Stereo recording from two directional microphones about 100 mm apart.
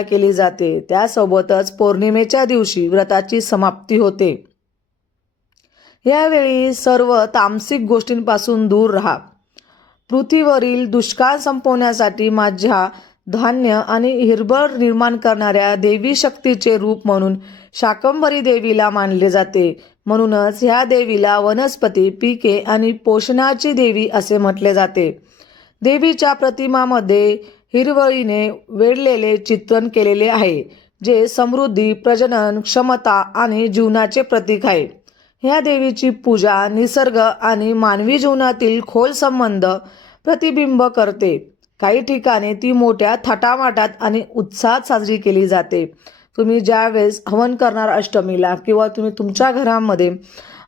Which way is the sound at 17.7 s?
45° left (ahead or behind).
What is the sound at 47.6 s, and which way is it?
Speech, 20° left (ahead or behind).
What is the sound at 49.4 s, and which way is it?
Speech, 30° left (ahead or behind).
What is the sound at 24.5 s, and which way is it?
A woman's voice, 55° left (ahead or behind).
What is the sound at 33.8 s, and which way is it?
Speech, 40° left (ahead or behind).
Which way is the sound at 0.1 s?
35° left (ahead or behind).